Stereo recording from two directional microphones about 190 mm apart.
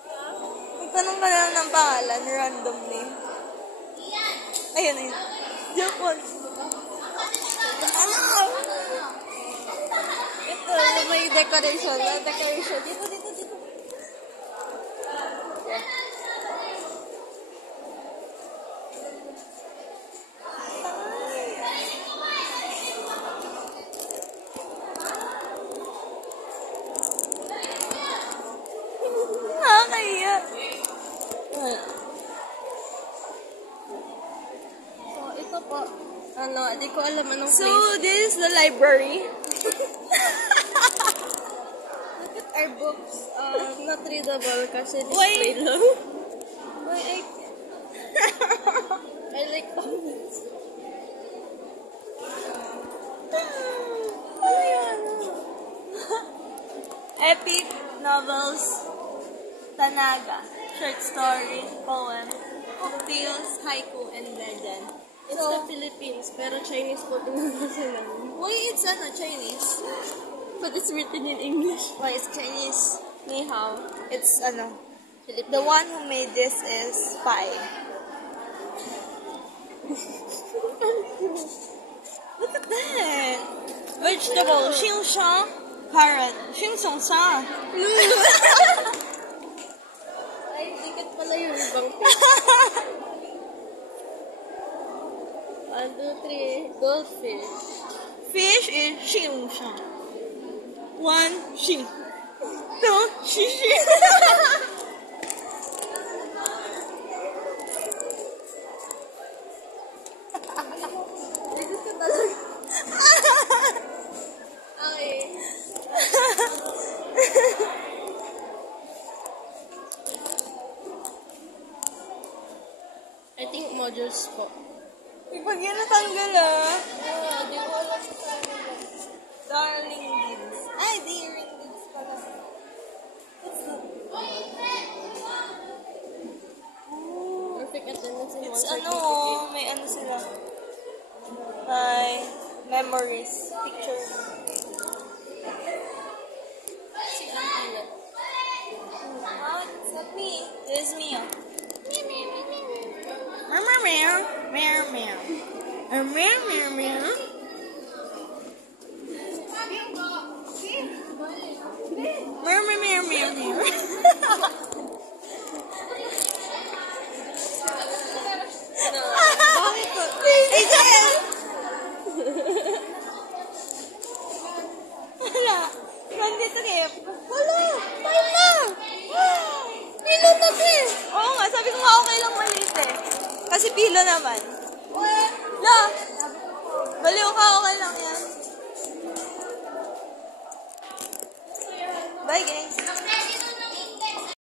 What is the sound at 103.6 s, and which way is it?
Speech, 40° right (ahead or behind).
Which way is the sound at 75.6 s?
10° right (ahead or behind).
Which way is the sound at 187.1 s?
25° left (ahead or behind).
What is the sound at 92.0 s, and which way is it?
Speech, 20° right (ahead or behind).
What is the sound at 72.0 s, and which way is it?
A woman's voice, 15° right (ahead or behind).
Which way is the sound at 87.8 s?
50° right (ahead or behind).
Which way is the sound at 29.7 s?
10° left (ahead or behind).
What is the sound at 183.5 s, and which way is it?
Speech, centre (ahead or behind).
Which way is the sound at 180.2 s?
5° left (ahead or behind).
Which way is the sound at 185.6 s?
20° left (ahead or behind).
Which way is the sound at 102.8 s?
55° right (ahead or behind).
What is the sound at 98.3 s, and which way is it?
A woman's voice, 45° right (ahead or behind).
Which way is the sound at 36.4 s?
20° right (ahead or behind).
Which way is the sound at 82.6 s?
35° right (ahead or behind).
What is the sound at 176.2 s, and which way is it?
A woman's voice, 10° right (ahead or behind).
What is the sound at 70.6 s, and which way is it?
A woman's voice, 20° right (ahead or behind).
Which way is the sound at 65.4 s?
30° right (ahead or behind).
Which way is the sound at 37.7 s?
50° right (ahead or behind).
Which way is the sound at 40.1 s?
65° right (ahead or behind).